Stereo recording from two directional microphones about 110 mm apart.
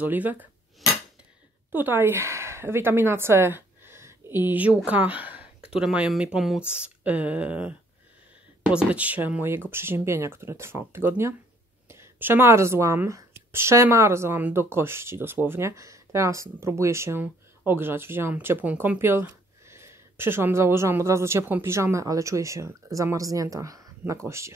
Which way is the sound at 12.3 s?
20° right (ahead or behind).